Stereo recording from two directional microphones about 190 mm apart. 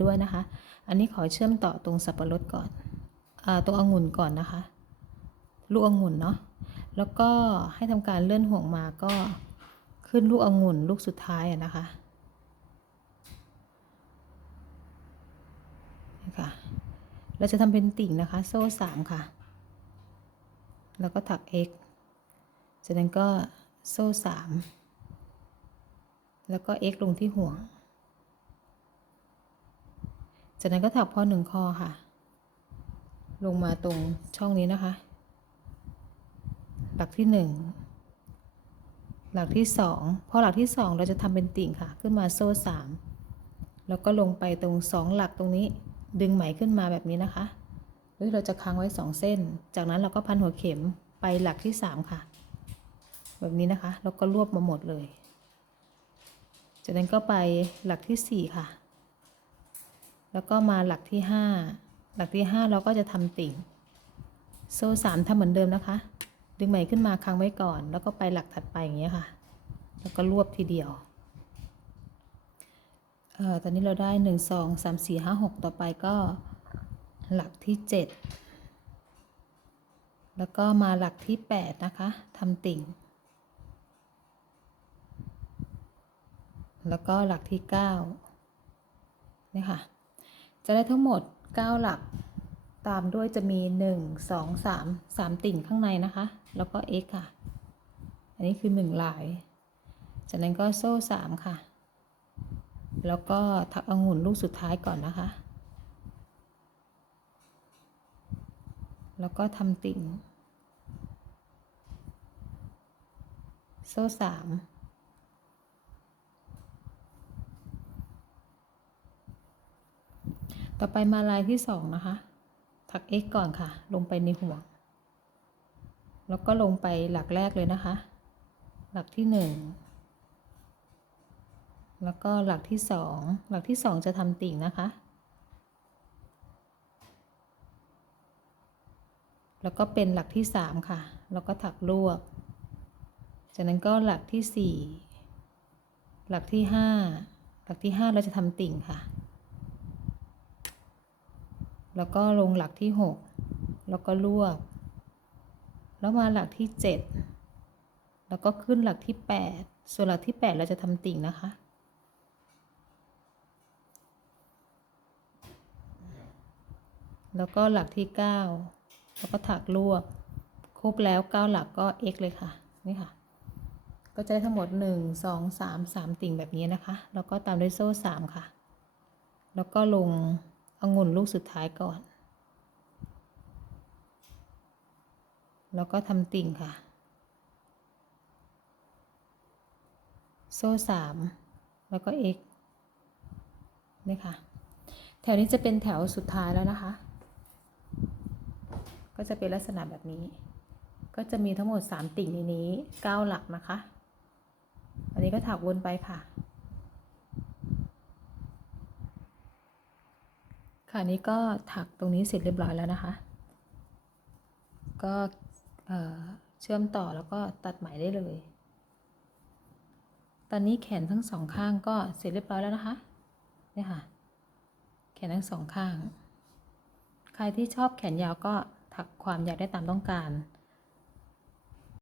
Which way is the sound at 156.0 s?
35° right (ahead or behind).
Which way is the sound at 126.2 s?
35° right (ahead or behind).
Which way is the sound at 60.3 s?
40° right (ahead or behind).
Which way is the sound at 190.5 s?
40° right (ahead or behind).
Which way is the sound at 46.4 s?
40° right (ahead or behind).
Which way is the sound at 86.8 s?
40° right (ahead or behind).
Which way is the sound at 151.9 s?
40° right (ahead or behind).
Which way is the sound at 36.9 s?
45° right (ahead or behind).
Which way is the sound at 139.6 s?
35° right (ahead or behind).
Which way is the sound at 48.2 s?
20° right (ahead or behind).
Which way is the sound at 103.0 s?
35° right (ahead or behind).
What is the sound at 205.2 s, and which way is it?
A woman's voice, 10° right (ahead or behind).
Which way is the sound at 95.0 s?
30° right (ahead or behind).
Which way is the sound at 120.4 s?
30° right (ahead or behind).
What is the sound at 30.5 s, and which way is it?
A woman's voice, 40° right (ahead or behind).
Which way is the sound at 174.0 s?
15° right (ahead or behind).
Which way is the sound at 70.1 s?
45° right (ahead or behind).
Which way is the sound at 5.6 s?
45° right (ahead or behind).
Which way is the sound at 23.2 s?
45° right (ahead or behind).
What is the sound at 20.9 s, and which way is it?
A woman's voice, 45° right (ahead or behind).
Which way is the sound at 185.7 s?
40° right (ahead or behind).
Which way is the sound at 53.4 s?
40° right (ahead or behind).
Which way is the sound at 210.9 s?
Centre (ahead or behind).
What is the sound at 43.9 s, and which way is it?
A woman's voice, 40° right (ahead or behind).